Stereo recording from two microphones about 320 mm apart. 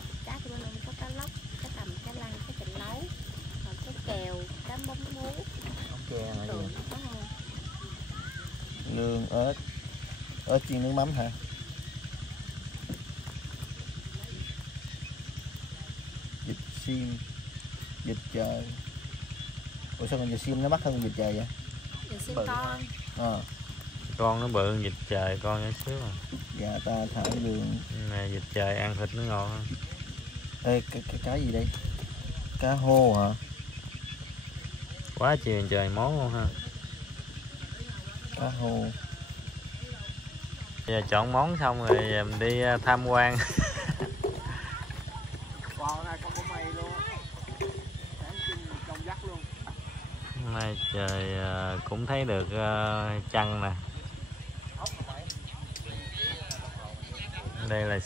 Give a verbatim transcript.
Cá của bên có cá lóc, cá tầm, cá lăng, cá chành nấu, còn cá kèo, cá móng mú. Kèo là gì? Có không? Lương, ớt, ớt chiên nước mắm hả? Vịt xiêm, vịt trời. Ủa sao con vịt xiêm nó mắc hơn vịt trời vậy? Vịt xiêm con. À. Con nó bự hơn vịt trời con nhỏ xíu à. Gà ta thả vườn. Này vịt trời ăn thịt nó ngon hơn. Ê, cái, cái cá gì đây? Cá hô hả? Quá trời trời món luôn ha. Cá hô. Bây giờ chọn món xong rồi mình đi tham quan. Còn này không có mây luôn. Trong vắt luôn. Hôm nay trời cũng thấy được trăng nè. Đây là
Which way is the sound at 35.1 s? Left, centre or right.
Centre.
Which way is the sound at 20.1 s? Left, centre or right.
Left.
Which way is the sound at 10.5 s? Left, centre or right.
Left.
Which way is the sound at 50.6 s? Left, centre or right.
Centre.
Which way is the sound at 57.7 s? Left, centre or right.
Centre.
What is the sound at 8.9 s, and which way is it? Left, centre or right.
Speech, left.